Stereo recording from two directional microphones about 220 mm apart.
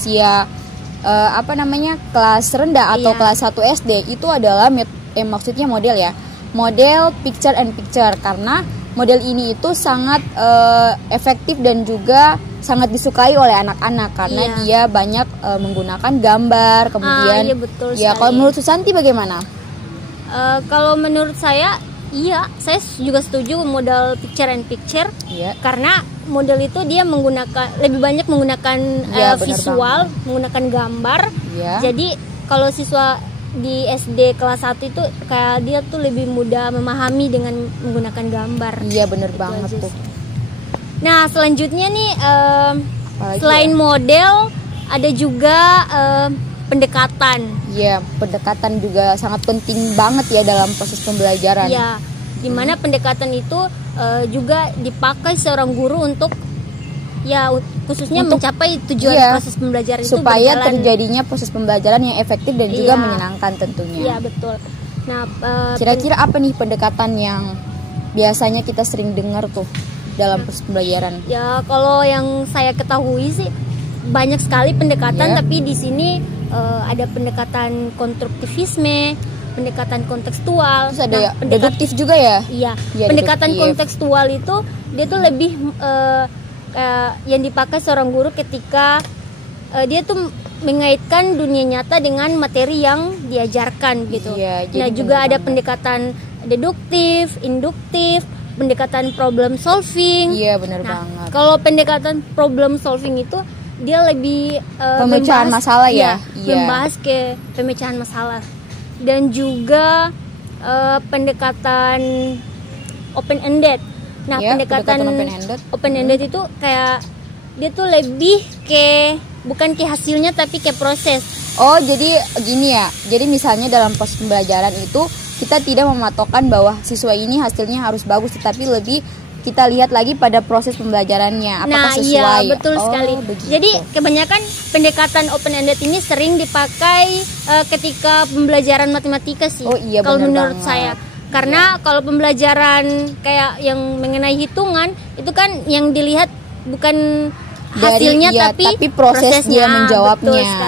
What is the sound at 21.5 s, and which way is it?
A woman's voice, 25° left (ahead or behind).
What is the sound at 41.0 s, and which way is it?
A woman's voice, 25° left (ahead or behind).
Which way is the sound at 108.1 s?
10° left (ahead or behind).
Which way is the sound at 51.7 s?
25° left (ahead or behind).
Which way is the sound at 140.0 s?
20° left (ahead or behind).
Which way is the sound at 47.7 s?
15° right (ahead or behind).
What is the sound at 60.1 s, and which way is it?
A woman's voice, 15° right (ahead or behind).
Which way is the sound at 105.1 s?
15° right (ahead or behind).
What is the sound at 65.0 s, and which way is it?
Speech, 30° left (ahead or behind).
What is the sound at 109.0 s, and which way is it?
Speech, 25° left (ahead or behind).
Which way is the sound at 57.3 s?
25° left (ahead or behind).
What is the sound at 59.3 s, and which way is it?
Speech, 20° left (ahead or behind).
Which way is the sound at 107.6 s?
25° left (ahead or behind).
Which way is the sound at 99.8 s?
20° left (ahead or behind).